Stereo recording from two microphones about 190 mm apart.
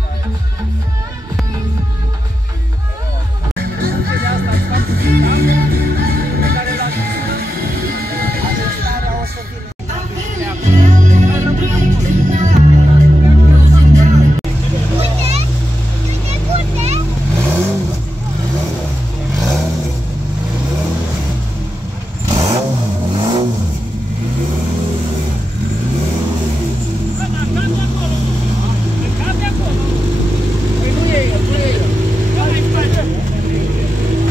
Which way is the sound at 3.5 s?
55° right (ahead or behind).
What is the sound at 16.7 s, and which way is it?
Vehicle, 35° right (ahead or behind).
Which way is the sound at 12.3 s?
40° right (ahead or behind).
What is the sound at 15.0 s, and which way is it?
Vehicle, 30° right (ahead or behind).